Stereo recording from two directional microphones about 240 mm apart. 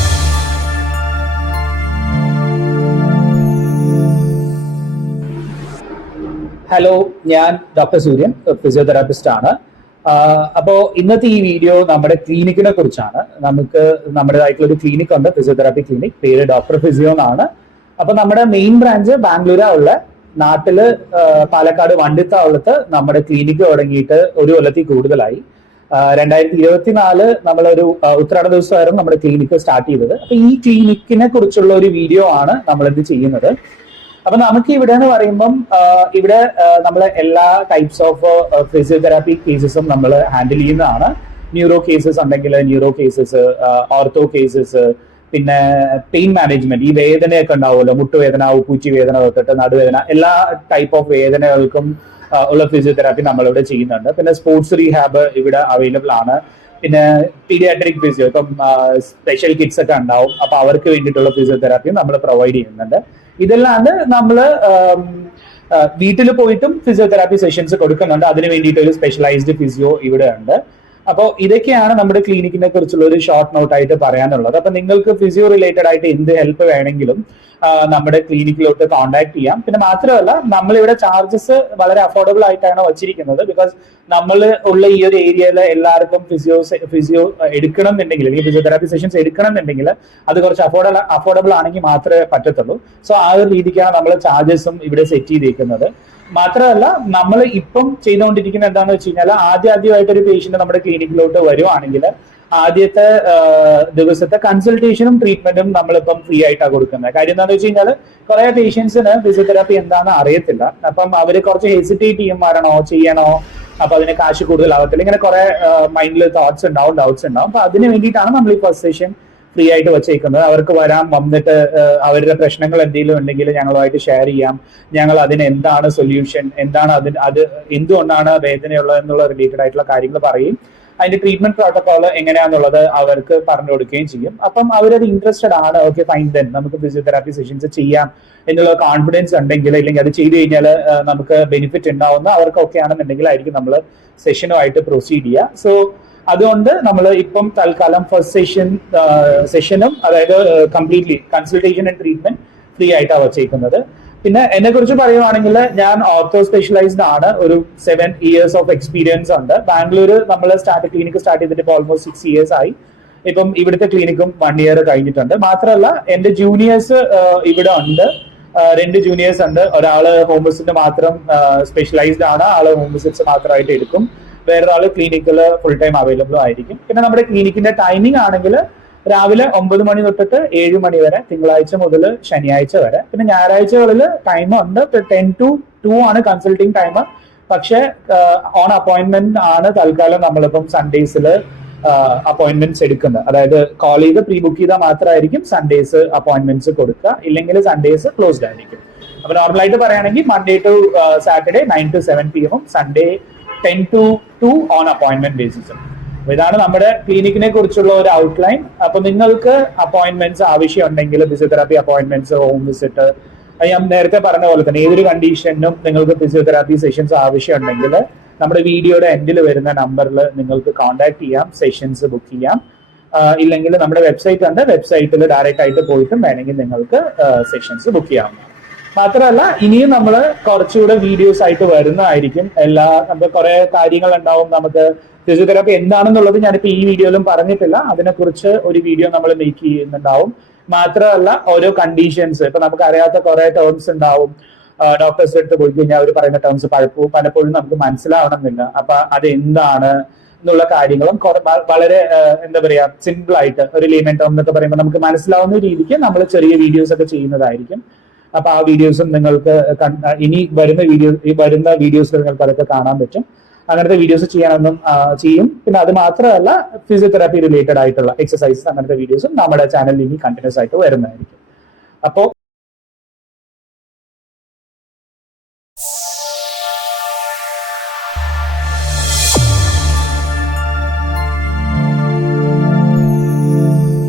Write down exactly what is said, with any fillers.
Hello, ഞാൻ doctor സൂര്യൻ, physiotherapist ആണ്. അപ്പോൾ ഇന്നത്തെ ഈ വീഡിയോ നമ്മുടെ ക്ലിനിക്കിനെ കുറിച്ചാണ്. നമുക്ക് നമ്മുടേതായിട്ടുള്ള ഒരു ക്ലിനിക് ഉണ്ട്, ഫിസിയോതെറാപ്പി ക്ലിനിക്. പേര് ഡോക്ടർ ഫിസിയോ എന്നാണ്. അപ്പൊ നമ്മുടെ മെയിൻ ബ്രാഞ്ച് ബാംഗ്ലൂരാ ഉള്ള. നാട്ടില് പാലക്കാട് വണ്ടിത്താവളത്ത് നമ്മുടെ ക്ലിനിക്ക് തുടങ്ങിയിട്ട് ഒരു കൊല്ലത്തിൽ കൂടുതലായി. രണ്ടായിരത്തി ഇരുപത്തിനാല് നമ്മളൊരു ഉത്രാട ദിവസമായിരുന്നു നമ്മുടെ ക്ലിനിക്ക് സ്റ്റാർട്ട് ചെയ്തത്. അപ്പൊ ഈ ക്ലിനിക്കിനെ കുറിച്ചുള്ള ഒരു വീഡിയോ ആണ് നമ്മളിത് ചെയ്യുന്നത്. അപ്പൊ നമുക്ക് ഇവിടെ എന്ന് പറയുമ്പം ഇവിടെ നമ്മളെ എല്ലാ ടൈപ്സ് ഓഫ് ഫിസിയോതെറാപ്പി കേസസും നമ്മൾ ഹാൻഡിൽ ചെയ്യുന്നതാണ്. ന്യൂറോ കേസസ് ഉണ്ടെങ്കിൽ ന്യൂറോ കേസസ്, ഓർത്തോ കേസസ്, പിന്നെ പെയിൻ മാനേജ്മെന്റ്, ഈ വേദനയൊക്കെ ഉണ്ടാവുമല്ലോ, മുട്ടുവേദന, ഉപ്പൂച്ചി വേദന തൊട്ടിട്ട് നടുവേദന, എല്ലാ ടൈപ്പ് ഓഫ് വേദനകൾക്കും ഉള്ള ഫിസിയോതെറാപ്പി നമ്മളിവിടെ ചെയ്യുന്നുണ്ട്. പിന്നെ സ്പോർട്സ് റീഹാബ് ഇവിടെ അവൈലബിൾ ആണ്. പിന്നെ പീഡിയാട്രിക് ഫിസിയോ, ഇപ്പം സ്പെഷ്യൽ കിഡ്സ് ഒക്കെ ഉണ്ടാവും, അപ്പൊ അവർക്ക് വേണ്ടിയിട്ടുള്ള ഫിസിയോതെറാപ്പിയും നമ്മൾ പ്രൊവൈഡ് ചെയ്യുന്നുണ്ട്. ഇതല്ലാണ്ട് നമ്മള് വീട്ടിൽ പോയിട്ടും ഫിസിയോതെറാപ്പി സെഷൻസ് കൊടുക്കുന്നുണ്ട്. അതിന് വേണ്ടിയിട്ട് ഒരു സ്പെഷ്യലൈസ്ഡ് ഫിസിയോ ഇവിടെ ഉണ്ട്. അപ്പോൾ ഇതൊക്കെയാണ് നമ്മുടെ ക്ലിനിക്കിനെ കുറിച്ചുള്ള ഒരു ഷോർട്ട് നോട്ട് ആയിട്ട് പറയാനുള്ളത്. അപ്പൊ നിങ്ങൾക്ക് ഫിസിയോ റിലേറ്റഡ് ആയിട്ട് എന്ത് ഹെൽപ്പ് വേണമെങ്കിലും നമ്മുടെ ക്ലിനിക്കിലോട്ട് കോൺടാക്ട് ചെയ്യാം. പിന്നെ മാത്രമല്ല, നമ്മളിവിടെ ചാർജസ് വളരെ അഫോർഡബിൾ ആയിട്ടാണ് വച്ചിരിക്കുന്നത്. ബിക്കോസ് നമ്മൾ ഉള്ള ഈ ഒരു ഏരിയയിൽ എല്ലാവർക്കും ഫിസിയോ ഫിസിയോ എടുക്കണം എന്നുണ്ടെങ്കിൽ, അല്ലെങ്കിൽ ഫിസിയോതെറാപ്പി സെഷൻസ് എടുക്കണം എന്നുണ്ടെങ്കിൽ അത് കുറച്ച് അഫോർഡബിൾ അഫോർഡബിൾ ആണെങ്കിൽ മാത്രമേ പറ്റത്തുള്ളൂ. സോ ആ ഒരു രീതിക്കാണ് നമ്മൾ ചാർജസും ഇവിടെ സെറ്റ് ചെയ്തിരിക്കുന്നത്. മാത്രമല്ല, നമ്മൾ ഇപ്പം ചെയ്തുകൊണ്ടിരിക്കുന്നത് എന്താണെന്ന് വെച്ച് കഴിഞ്ഞാൽ, ആദ്യ ആദ്യമായിട്ട് ഒരു പേഷ്യന്റ് നമ്മുടെ ക്ലിനിക്കിലോട്ട് വരുവാണെങ്കിൽ ആദ്യത്തെ ദിവസത്തെ കൺസൾട്ടേഷനും ട്രീറ്റ്മെന്റും നമ്മളിപ്പം ഫ്രീ ആയിട്ടാണ് കൊടുക്കുന്നത്. കാര്യം എന്താണെന്ന് വെച്ച് കഴിഞ്ഞാൽ, കുറെ പേഷ്യൻസിന് ഫിസിയോതെറാപ്പി എന്താണെന്ന് അറിയത്തില്ല. അപ്പം അവര് കുറച്ച് ഹെസിറ്റേറ്റ് ചെയ്യും, വരണോ ചെയ്യണോ, അപ്പൊ അതിന് കാശ് കൂടുതലാവത്തില്ല, ഇങ്ങനെ കുറെ മൈൻഡിൽ തോട്ട്സ് ഉണ്ടാവും, ഡൗട്ട്സ് ഉണ്ടാവും. അപ്പൊ അതിന് വേണ്ടിയിട്ടാണ് നമ്മൾ ഈ ഫസ്റ്റ് സെഷൻ ഫ്രീ ആയിട്ട് വെച്ചേക്കുന്നത്. അവർക്ക് വരാം, വന്നിട്ട് അവരുടെ പ്രശ്നങ്ങൾ എന്തെങ്കിലും ഉണ്ടെങ്കിൽ ഞങ്ങളുമായിട്ട് ഷെയർ ചെയ്യാം. ഞങ്ങൾ അതിന് എന്താണ് സൊല്യൂഷൻ, എന്താണ് അതിന് അത് എന്തുകൊണ്ടാണ് വേദനയുള്ളത് എന്നുള്ള റിലേറ്റഡ് ആയിട്ടുള്ള കാര്യങ്ങൾ പറയും. അതിന്റെ ട്രീറ്റ്മെന്റ് പ്രോട്ടോകോൾ എങ്ങനെയാണെന്നുള്ളത് അവർക്ക് പറഞ്ഞു കൊടുക്കുകയും ചെയ്യും. അപ്പം അവരത് ഇൻട്രസ്റ്റഡ് ആണ്, ഓക്കെ ഫൈൻ, ദെൻ നമുക്ക് ഫിസിയോതെറാപ്പി സെഷൻസ് ചെയ്യാം എന്നുള്ള കോൺഫിഡൻസ് ഉണ്ടെങ്കിൽ, അല്ലെങ്കിൽ അത് ചെയ്ത് കഴിഞ്ഞാൽ നമുക്ക് ബെനിഫിറ്റ് ഉണ്ടാവുന്ന അവർക്ക് ഓക്കെ ആണെന്നുണ്ടെങ്കിൽ ആയിരിക്കും നമ്മൾ സെഷനുമായിട്ട് പ്രൊസീഡ് ചെയ്യുക. സോ അതുകൊണ്ട് നമ്മൾ ഇപ്പം തൽക്കാലം ഫസ്റ്റ് സെഷൻ സെഷനും അതായത് completely consultation and treatment free ആയിട്ടാണ് വച്ചേക്കുന്നത്. പിന്നെ എന്നെ കുറിച്ച് പറയുവാണെങ്കിൽ, ഞാൻ ഓർത്തോ സ്പെഷ്യലൈസ്ഡ് ആണ്. ഒരു സെവൻ ഇയേഴ്സ് ഓഫ് എക്സ്പീരിയൻസ് ഉണ്ട്. ബാംഗ്ലൂർ നമ്മൾ സ്റ്റാർട്ട് ക്ലിനിക്ക് സ്റ്റാർട്ട് ചെയ്തിട്ട് ഇപ്പോൾ ഓൾമോസ്റ്റ് സിക്സ് ഇയേഴ്സ് ആയി. ഇപ്പം ഇവിടുത്തെ ക്ലിനിക്കും വൺ ഇയർ കഴിഞ്ഞിട്ടുണ്ട്. മാത്രമല്ല, എന്റെ ജൂനിയേഴ്സ് ഇവിടെ ഉണ്ട്, രണ്ട് ജൂനിയേഴ്സ് ഉണ്ട്. ഒരാള് ഹോമിസിന്റെ മാത്രം സ്പെഷ്യലൈസ്ഡ് ആണ്, ആള് ഹോമിസിറ്റ്സ് മാത്രമായിട്ട് എടുക്കും. വേറൊരാള് ക്ലിനിക്കിൽ ഫുൾ ടൈം അവൈലബിൾ ആയിരിക്കും. പിന്നെ നമ്മുടെ ക്ലിനിക്കിന്റെ ടൈമിംഗ് ആണെങ്കിൽ രാവിലെ ഒമ്പത് മണി തൊട്ടിട്ട് ഏഴ് മണി വരെ, തിങ്കളാഴ്ച മുതൽ ശനിയാഴ്ച വരെ. പിന്നെ ഞായറാഴ്ചകളിൽ ടൈം ഉണ്ട്, ടെൻ ടു ടു ആണ് കൺസൾട്ടിങ് ടൈം. പക്ഷെ ഓൺ അപ്പോയിന്റ്മെന്റ് ആണ് തൽക്കാലം നമ്മളിപ്പം സൺഡേസിൽ അപ്പോയിന്റ്മെന്റ്സ് എടുക്കുന്നത്. അതായത് കോൾ ചെയ്ത് പ്രീ ബുക്ക് ചെയ്താൽ മാത്രമായിരിക്കും സൺഡേസ് അപ്പോയിന്റ്മെന്റ്സ് കൊടുക്കുക, ഇല്ലെങ്കിൽ സൺഡേസ് ക്ലോസ്ഡ് ആയിരിക്കും. അപ്പൊ നോർമലായിട്ട് പറയുകയാണെങ്കിൽ Monday to Saturday nine to seven P എമ്മും Sunday ten to to on appointment ബേസിസും. ഇതാണ് നമ്മുടെ ക്ലിനിക്കിനെ കുറിച്ചുള്ള ഒരു ഔട്ട്ലൈൻ. അപ്പൊ നിങ്ങൾക്ക് അപ്പോയിന്റ്മെന്റ്സ് ആവശ്യമുണ്ടെങ്കിൽ, ഫിസിയോതെറാപ്പി അപ്പോയിന്റ്മെന്റ്സ്, ഹോം വിസിറ്റ്, ഞാൻ നേരത്തെ പറഞ്ഞ പോലെ തന്നെ ഏതൊരു കണ്ടീഷനും നിങ്ങൾക്ക് ഫിസിയോതെറാപ്പി സെഷൻസ് ആവശ്യമുണ്ടെങ്കിൽ നമ്മുടെ വീഡിയോയുടെ എൻഡിൽ വരുന്ന നമ്പറിൽ നിങ്ങൾക്ക് കോൺടാക്ട് ചെയ്യാം, സെഷൻസ് ബുക്ക് ചെയ്യാം. ഇല്ലെങ്കിൽ നമ്മുടെ വെബ്സൈറ്റ് ഉണ്ട്, വെബ്സൈറ്റിൽ ഡയറക്റ്റ് ആയിട്ട് പോയിട്ടും വേണമെങ്കിൽ നിങ്ങൾക്ക് സെഷൻസ് ബുക്ക് ചെയ്യാവുന്നതാണ്. മാത്രമല്ല, ഇനിയും നമ്മൾ കുറച്ചുകൂടെ വീഡിയോസ് ആയിട്ട് വരുന്നതായിരിക്കും. എല്ലാ നമുക്ക് കുറെ കാര്യങ്ങൾ ഉണ്ടാവും. നമുക്ക് ഫിസിയോതെറാപ്പി എന്താണെന്നുള്ളത് ഞാനിപ്പോ ഈ വീഡിയോയിലും പറഞ്ഞിട്ടില്ല, അതിനെക്കുറിച്ച് ഒരു വീഡിയോ നമ്മൾ മേക്ക് ചെയ്യുന്നുണ്ടാവും. മാത്രമല്ല, ഓരോ കണ്ടീഷൻസ്, ഇപ്പൊ നമുക്ക് അറിയാത്ത കുറെ ടേംസ് ഉണ്ടാവും. ഡോക്ടേഴ്സ് അടുത്ത് പോയി കഴിഞ്ഞാൽ അവർ പറയുന്ന ടേംസ് പലപ്പോഴും പലപ്പോഴും നമുക്ക് മനസ്സിലാവണമെന്നില്ല. അപ്പൊ അത് എന്താണ് എന്നുള്ള കാര്യങ്ങളും വളരെ എന്താ പറയാ സിമ്പിൾ ആയിട്ട് ഒരു ലേമൻ ടേം എന്നൊക്കെ പറയുമ്പോൾ നമുക്ക് മനസ്സിലാവുന്ന രീതിക്ക് നമ്മൾ ചെറിയ വീഡിയോസ് ഒക്കെ ചെയ്യുന്നതായിരിക്കും. അപ്പൊ ആ വീഡിയോസും നിങ്ങൾക്ക് ഇനി വരുന്ന വീഡിയോ ഈ വരുന്ന വീഡിയോസിൽ നിങ്ങൾക്ക് അതൊക്കെ കാണാൻ പറ്റും. അങ്ങനത്തെ വീഡിയോസ് ചെയ്യാനൊന്നും ചെയ്യും. പിന്നെ അത് മാത്രമല്ല, ഫിസിയോതെറാപ്പി റിലേറ്റഡ് ആയിട്ടുള്ള എക്സസൈസസ് അങ്ങനത്തെ വീഡിയോസും നമ്മുടെ ചാനലിൽ ഇനി കണ്ടിന്യൂസ് ആയിട്ട് വരുന്നതായിരിക്കും. അപ്പോൾ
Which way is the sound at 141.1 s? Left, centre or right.
Right.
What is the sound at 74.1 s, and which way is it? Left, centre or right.
A man's voice, right.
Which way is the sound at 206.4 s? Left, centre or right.
Right.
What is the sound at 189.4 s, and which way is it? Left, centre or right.
Speech, right.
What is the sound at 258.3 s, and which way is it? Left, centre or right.
A man's voice, right.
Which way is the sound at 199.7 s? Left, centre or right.
Right.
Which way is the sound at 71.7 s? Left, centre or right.
Right.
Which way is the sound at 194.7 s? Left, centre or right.
Right.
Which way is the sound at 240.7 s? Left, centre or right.
Right.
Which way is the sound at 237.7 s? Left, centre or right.
Right.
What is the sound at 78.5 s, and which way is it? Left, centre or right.
A man's voice, right.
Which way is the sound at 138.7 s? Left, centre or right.
Right.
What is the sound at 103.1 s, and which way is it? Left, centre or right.
A man's voice, right.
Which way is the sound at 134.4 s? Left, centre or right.
Right.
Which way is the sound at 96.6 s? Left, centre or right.
Right.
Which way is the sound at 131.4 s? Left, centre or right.
Right.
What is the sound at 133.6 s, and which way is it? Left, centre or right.
A man's voice, right.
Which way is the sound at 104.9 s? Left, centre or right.
Right.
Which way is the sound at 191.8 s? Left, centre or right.
Right.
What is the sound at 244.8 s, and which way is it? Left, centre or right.
A man's voice, right.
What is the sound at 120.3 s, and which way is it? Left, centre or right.
A man's voice, right.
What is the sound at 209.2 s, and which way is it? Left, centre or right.
Speech, right.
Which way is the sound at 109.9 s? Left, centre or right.
Right.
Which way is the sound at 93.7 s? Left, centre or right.
Right.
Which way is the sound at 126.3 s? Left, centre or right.
Right.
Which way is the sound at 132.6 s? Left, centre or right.
Right.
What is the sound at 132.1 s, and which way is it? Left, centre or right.
A man's voice, right.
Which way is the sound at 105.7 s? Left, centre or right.
Right.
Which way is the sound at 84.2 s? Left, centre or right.
Right.